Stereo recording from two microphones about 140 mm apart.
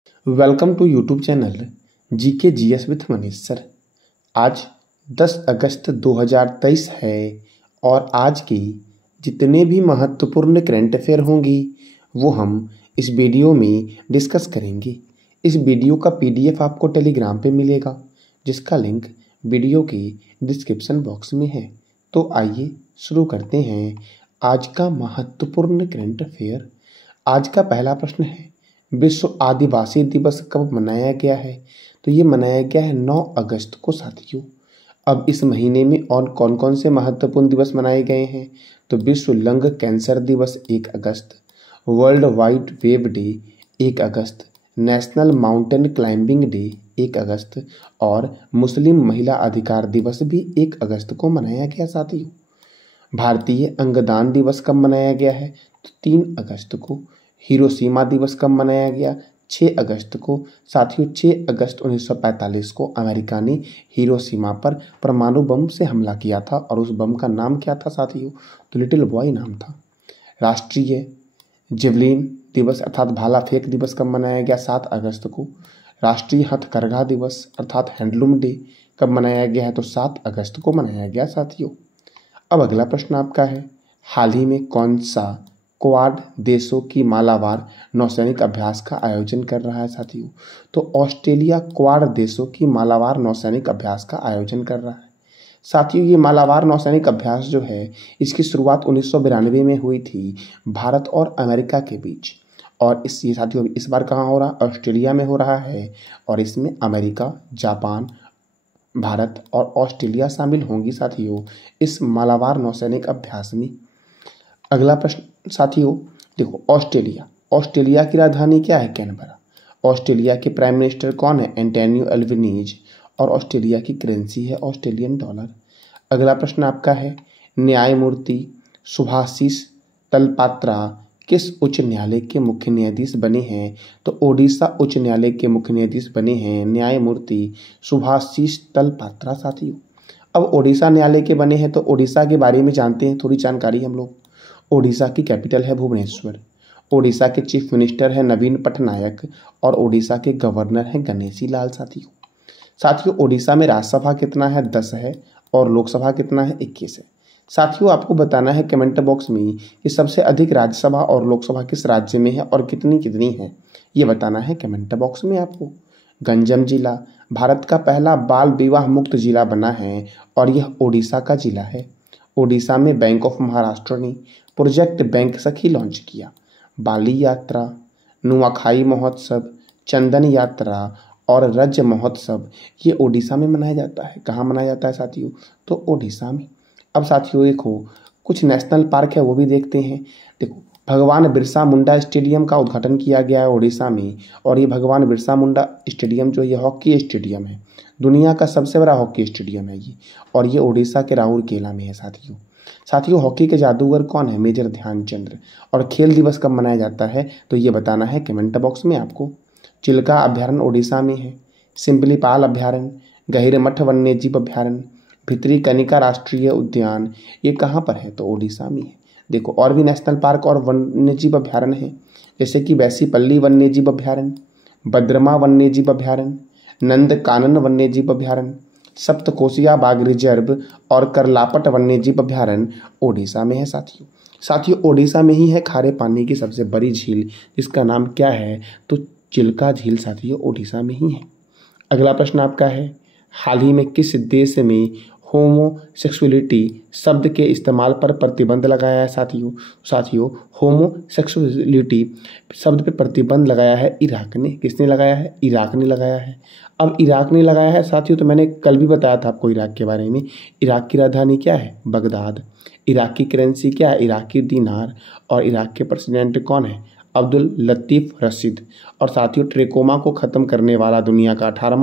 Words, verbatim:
Welcome to YouTube channel जी के G S with Manish sir. आज दस अगस्त दो हज़ार तेईस है और आज की जितने भी महत्वपूर्ण करंट अफेयर होंगी वो हम इस वीडियो में डिस्कस करेंगे। इस वीडियो का पीडीएफ आपको टेलीग्राम पे मिलेगा जिसका लिंक वीडियो के डिस्क्रिप्शन बॉक्स में है। तो आइए शुरू करते हैं आज का महत्वपूर्ण करंट अफेयर। आज का पहला प्रश्न है, विश्व आदिवासी दिवस कब मनाया गया है? तो ये मनाया गया है नौ अगस्त को साथियों। अब इस महीने में और कौन कौन से महत्वपूर्ण दिवस मनाए गए हैं? तो विश्व लंग कैंसर दिवस एक अगस्त, वर्ल्ड वाइड वेब डे एक अगस्त, नेशनल माउंटेन क्लाइंबिंग डे एक अगस्त और मुस्लिम महिला अधिकार दिवस भी एक अगस्त को मनाया गया साथियों। भारतीय अंगदान दिवस कब मनाया गया है? तो तीन अगस्त को। हिरोशिमा दिवस कब मनाया गया? छह अगस्त को साथियों। छह अगस्त उन्नीस सौ पैंतालीस को अमेरिका ने हिरोशिमा पर परमाणु बम से हमला किया था और उस बम का नाम क्या था साथियों? तो लिटिल बॉय नाम था। राष्ट्रीय जेवलिन दिवस अर्थात भाला फेंक दिवस कब मनाया गया? सात अगस्त को। राष्ट्रीय हथकरघा दिवस अर्थात हैंडलूम डे कब मनाया गया है? तो सात अगस्त को मनाया गया साथियों। अब अगला प्रश्न आपका है, हाल ही में कौन सा क्वाड देशों की मालाबार नौसैनिक अभ्यास का आयोजन कर रहा है साथियों? तो ऑस्ट्रेलिया क्वाड देशों की मालाबार नौसैनिक अभ्यास का आयोजन कर रहा है साथियों। ये मालाबार नौसैनिक अभ्यास जो है इसकी शुरुआत उन्नीस सौ बिरानवे में हुई थी भारत और अमेरिका के बीच और इस ये साथियों इस बार कहाँ हो रहा है? ऑस्ट्रेलिया में हो रहा है और इसमें अमेरिका, जापान, भारत और ऑस्ट्रेलिया शामिल होंगी साथियों इस मालाबार नौसैनिक अभ्यास में। अगला प्रश्न साथियों देखो, ऑस्ट्रेलिया ऑस्ट्रेलिया की राजधानी क्या है? कैनबरा। ऑस्ट्रेलिया के प्राइम मिनिस्टर कौन है? एंटोनियो अल्बनीज और ऑस्ट्रेलिया की करेंसी है ऑस्ट्रेलियन डॉलर। अगला प्रश्न आपका है, न्यायमूर्ति सुभाषिष तलपात्रा किस उच्च न्यायालय के मुख्य न्यायाधीश बने हैं? तो ओडिशा उच्च न्यायालय के मुख्य न्यायाधीश बने हैं न्यायमूर्ति सुभाषिष तलपात्रा साथियों। अब ओडिशा न्यायालय के बने हैं तो ओडिशा के बारे में जानते हैं थोड़ी जानकारी हम लोग। ओडिशा की कैपिटल है भुवनेश्वर। ओडिशा के चीफ मिनिस्टर है नवीन पटनायक और ओडिशा के गवर्नर हैं गणेशी लाल साथियों। साथियों ओडिशा में राज्यसभा कितना है? दस है और लोकसभा कितना है? इक्कीस है। साथियों आपको बताना है कमेंट बॉक्स में कि सबसे अधिक राज्यसभा और लोकसभा किस राज्य में है और कितनी कितनी है, ये बताना है कमेंट बॉक्स में आपको। गंजम जिला भारत का पहला बाल विवाह मुक्त जिला बना है और यह ओडिशा का जिला है। ओडिशा में बैंक ऑफ महाराष्ट्र ने प्रोजेक्ट बैंक सखी लॉन्च किया। बाली यात्रा, नुआखाई महोत्सव, चंदन यात्रा और रज महोत्सव ये ओडिशा में मनाया जाता है। कहाँ मनाया जाता है साथियों? तो ओडिशा में। अब साथियों देखो कुछ नेशनल पार्क है वो भी देखते हैं। देखो भगवान बिरसा मुंडा स्टेडियम का उद्घाटन किया गया है ओडिशा में और ये भगवान बिरसा मुंडा स्टेडियम जो ये हॉकी स्टेडियम है, दुनिया का सबसे बड़ा हॉकी स्टेडियम है ये और ये ओडिशा के राउरकेला में है साथियों। साथियों हॉकी के जादूगर कौन है? मेजर ध्यानचंद। और खेल दिवस कब मनाया जाता है? तो ये बताना है कमेंट बॉक्स में आपको। चिल्का अभ्यारण्य ओडिशा में है। सिम्पलीपाल अभ्यारण्य, गहिरमठ वन्यजीव अभ्यारण्य, भितरी कनिका राष्ट्रीय उद्यान ये कहाँ पर है? तो ओडिशा में है। देखो और भी नेशनल पार्क और वन्यजीव अभ्यारण्य है जैसे कि वैसीपल्ली वन्यजीव अभ्यारण्य, बद्रमा वन्यजीव अभ्यारण्य, नंदकानन वन्यजीव अभ्यारण्य, सप्तकोशिया बाघ रिजर्व और करलापट वन्यजीव अभ्यारण्य ओडिशा में है साथियों। साथियों ओडिशा में ही है खारे पानी की सबसे बड़ी झील जिसका नाम क्या है? तो चिल्का झील साथियों ओडिशा में ही है। अगला प्रश्न आपका है, हाल ही में किस देश में होमोसेक्सुअलिटी शब्द के इस्तेमाल पर प्रतिबंध लगाया है साथियों? साथियों होमोसेक्सुअलिटी शब्द पर प्रतिबंध लगाया है इराक ने। किसने लगाया है? इराक ने लगाया है। अब इराक ने लगाया है साथियों तो मैंने कल भी बताया था आपको इराक के बारे में। इराक की राजधानी क्या है? बगदाद। इराक की करेंसी क्या है? इराकी दीनार और इराक के प्रेसिडेंट कौन है? अब्दुल लतीफ रशीद। और साथियों ट्रेकोमा को ख़त्म करने वाला दुनिया का अठारहवां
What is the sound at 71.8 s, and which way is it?
Speech, 30° right (ahead or behind).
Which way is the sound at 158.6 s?
30° right (ahead or behind).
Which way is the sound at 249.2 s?
45° right (ahead or behind).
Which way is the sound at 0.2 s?
25° right (ahead or behind).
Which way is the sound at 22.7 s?
30° right (ahead or behind).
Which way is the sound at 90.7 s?
25° right (ahead or behind).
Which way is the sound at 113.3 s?
25° right (ahead or behind).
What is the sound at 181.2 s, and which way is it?
Speech, 30° right (ahead or behind).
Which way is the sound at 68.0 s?
25° right (ahead or behind).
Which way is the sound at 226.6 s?
25° right (ahead or behind).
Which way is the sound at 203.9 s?
25° right (ahead or behind).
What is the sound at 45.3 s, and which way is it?
Speech, 30° right (ahead or behind).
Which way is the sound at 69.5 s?
25° right (ahead or behind).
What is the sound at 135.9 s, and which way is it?
Speech, 30° right (ahead or behind).